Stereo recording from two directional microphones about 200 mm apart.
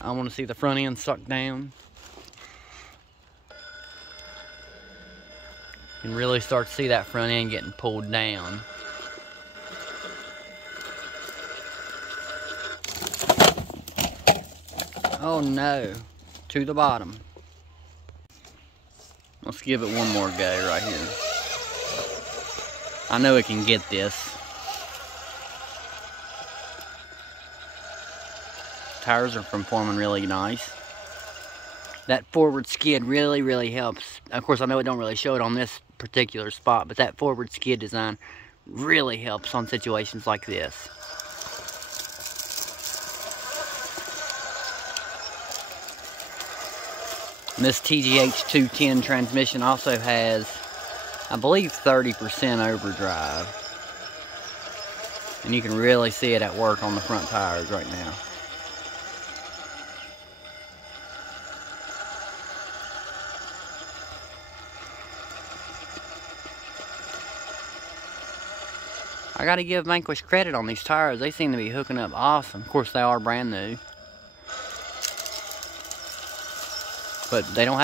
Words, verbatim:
I want to see the front end suck down and really start to see that front end getting pulled down. Oh no, to the bottom. Let's give it one more go right here. I know it can get this. Tires are performing really nice. That forward skid really, really helps. Of course, I know it don't really show it on this particular spot, but that forward skid design really helps on situations like this. And this T G H two ten transmission also has, I believe, thirty percent overdrive. And you can really see it at work on the front tires right now. I gotta give Vanquish credit on these tires. They seem to be hooking up awesome. Of course, they are brand new. But they don't have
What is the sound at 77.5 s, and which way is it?
Speech, 10° left (ahead or behind).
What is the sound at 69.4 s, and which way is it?
Speech, 10° left (ahead or behind).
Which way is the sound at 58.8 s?
20° left (ahead or behind).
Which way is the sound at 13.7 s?
40° left (ahead or behind).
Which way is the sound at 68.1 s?
20° left (ahead or behind).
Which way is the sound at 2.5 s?
5° left (ahead or behind).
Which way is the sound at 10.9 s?
10° left (ahead or behind).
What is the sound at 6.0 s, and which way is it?
Speech, 5° left (ahead or behind).